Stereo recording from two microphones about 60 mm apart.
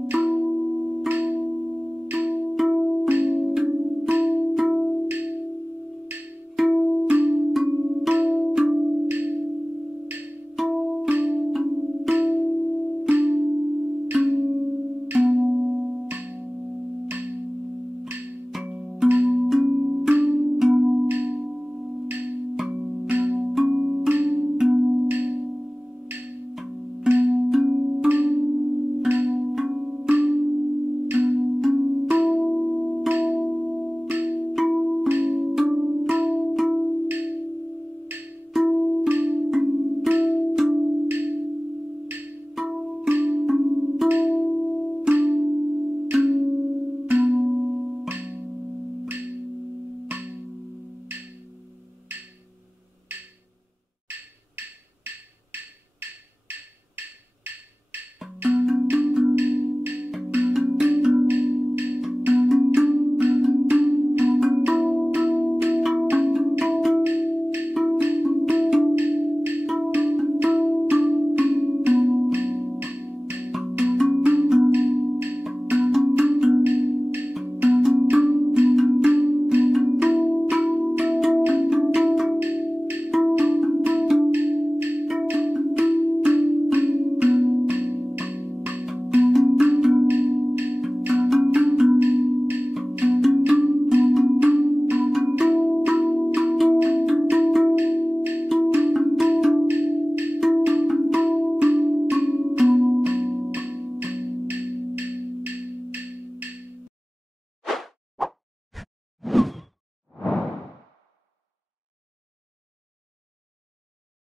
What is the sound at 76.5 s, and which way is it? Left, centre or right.
Music, right.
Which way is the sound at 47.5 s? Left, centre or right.
Centre.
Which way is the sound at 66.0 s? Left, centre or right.
Right.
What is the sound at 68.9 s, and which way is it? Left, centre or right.
Music, right.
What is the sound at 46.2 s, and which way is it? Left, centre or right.
Music, right.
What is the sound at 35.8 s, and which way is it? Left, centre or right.
Music, right.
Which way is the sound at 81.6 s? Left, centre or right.
Centre.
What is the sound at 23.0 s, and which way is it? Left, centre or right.
Music, right.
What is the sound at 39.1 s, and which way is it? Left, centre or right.
Music, right.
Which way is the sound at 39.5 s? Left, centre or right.
Centre.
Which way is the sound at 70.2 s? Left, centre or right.
Right.